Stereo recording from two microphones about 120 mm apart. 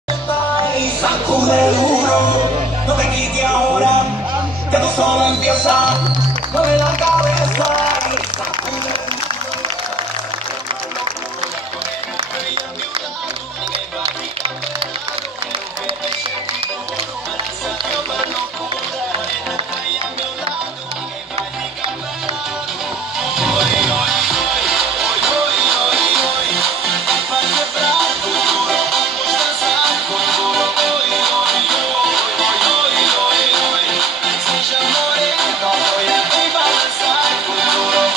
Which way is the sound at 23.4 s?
5° right (ahead or behind).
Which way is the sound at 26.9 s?
Centre (ahead or behind).